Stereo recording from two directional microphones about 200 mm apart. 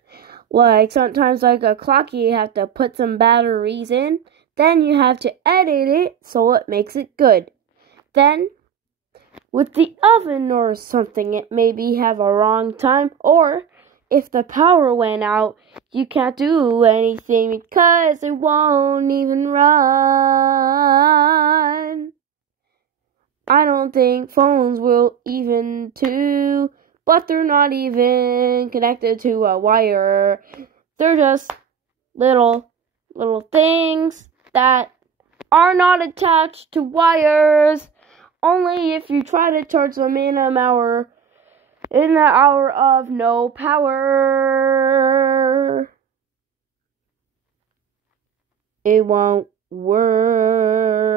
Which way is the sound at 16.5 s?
25° right (ahead or behind).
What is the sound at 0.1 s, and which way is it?
A woman's voice, 50° right (ahead or behind).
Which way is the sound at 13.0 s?
40° right (ahead or behind).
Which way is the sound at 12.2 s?
20° right (ahead or behind).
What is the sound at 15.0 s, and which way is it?
Speech, 5° right (ahead or behind).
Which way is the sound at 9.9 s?
30° right (ahead or behind).